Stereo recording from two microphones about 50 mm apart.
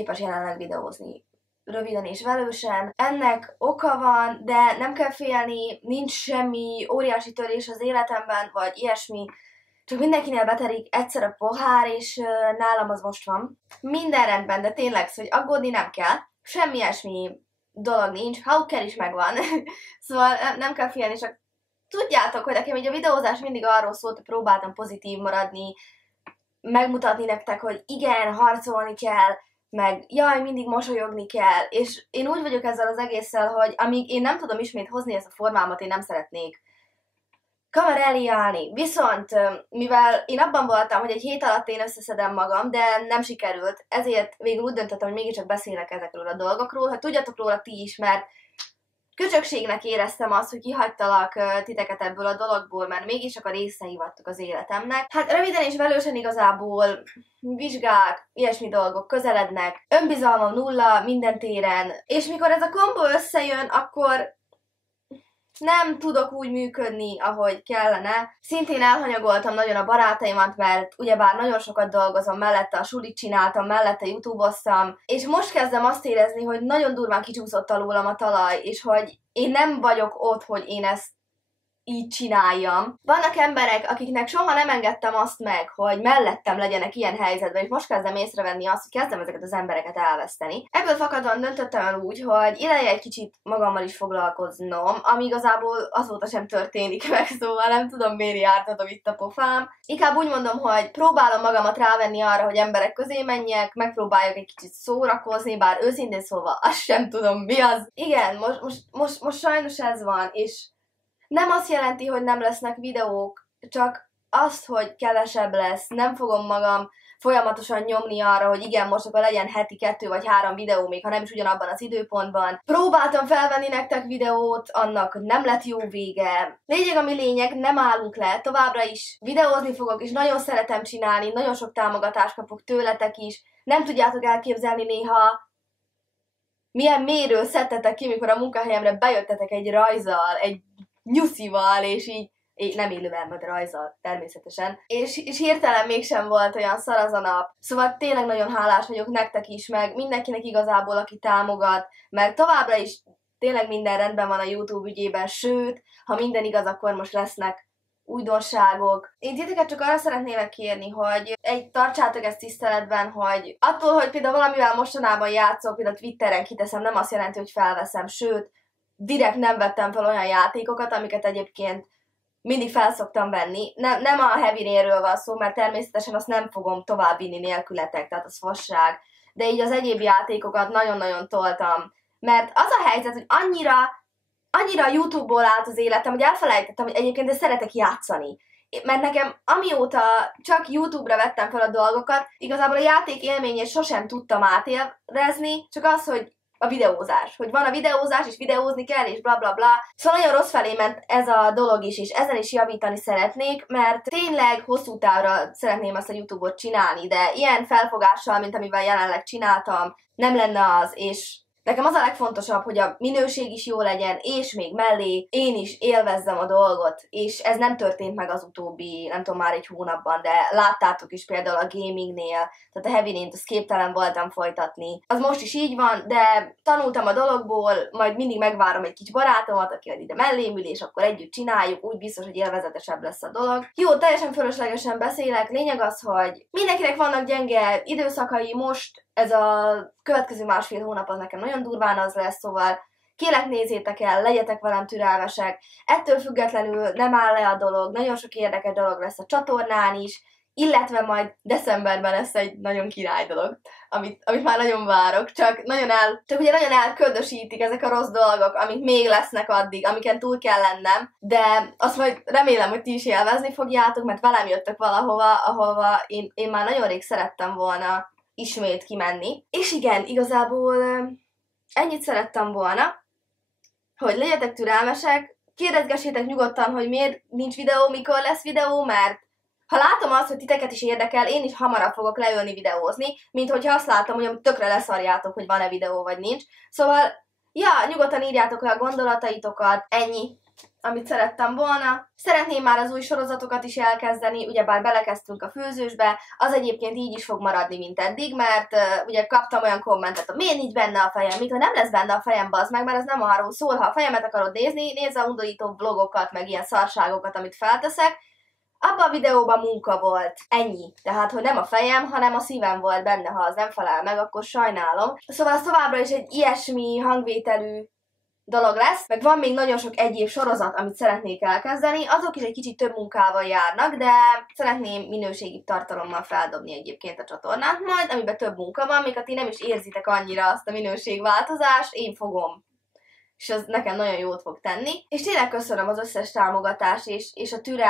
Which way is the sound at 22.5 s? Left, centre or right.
Centre.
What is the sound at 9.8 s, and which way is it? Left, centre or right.
Speech, centre.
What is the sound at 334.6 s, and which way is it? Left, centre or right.
A woman's voice, centre.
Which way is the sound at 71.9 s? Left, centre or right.
Centre.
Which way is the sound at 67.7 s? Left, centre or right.
Centre.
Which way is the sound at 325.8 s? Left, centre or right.
Centre.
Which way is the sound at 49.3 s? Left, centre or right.
Centre.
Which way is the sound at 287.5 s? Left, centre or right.
Centre.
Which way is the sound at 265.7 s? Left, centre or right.
Centre.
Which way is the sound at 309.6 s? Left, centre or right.
Centre.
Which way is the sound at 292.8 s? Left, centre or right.
Centre.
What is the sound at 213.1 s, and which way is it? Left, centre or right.
A woman's voice, centre.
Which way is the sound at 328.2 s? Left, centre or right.
Centre.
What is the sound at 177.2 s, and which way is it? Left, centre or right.
Speech, centre.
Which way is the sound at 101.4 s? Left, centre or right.
Centre.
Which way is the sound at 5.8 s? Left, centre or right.
Right.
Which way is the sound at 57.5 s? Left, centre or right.
Centre.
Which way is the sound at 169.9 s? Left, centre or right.
Centre.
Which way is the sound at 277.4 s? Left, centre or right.
Centre.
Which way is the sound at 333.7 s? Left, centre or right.
Centre.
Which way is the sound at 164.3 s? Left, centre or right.
Centre.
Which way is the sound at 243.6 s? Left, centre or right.
Centre.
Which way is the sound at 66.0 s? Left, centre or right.
Centre.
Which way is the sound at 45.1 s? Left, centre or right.
Centre.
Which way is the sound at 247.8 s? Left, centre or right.
Centre.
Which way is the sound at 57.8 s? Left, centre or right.
Centre.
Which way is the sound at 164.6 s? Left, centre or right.
Centre.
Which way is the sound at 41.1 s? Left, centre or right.
Centre.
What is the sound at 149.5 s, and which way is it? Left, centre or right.
A woman's voice, centre.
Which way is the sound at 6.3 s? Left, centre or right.
Centre.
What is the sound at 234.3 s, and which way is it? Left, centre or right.
A woman's voice, centre.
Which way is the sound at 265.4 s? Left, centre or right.
Centre.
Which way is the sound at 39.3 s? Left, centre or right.
Centre.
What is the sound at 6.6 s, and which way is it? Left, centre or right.
A woman's voice, centre.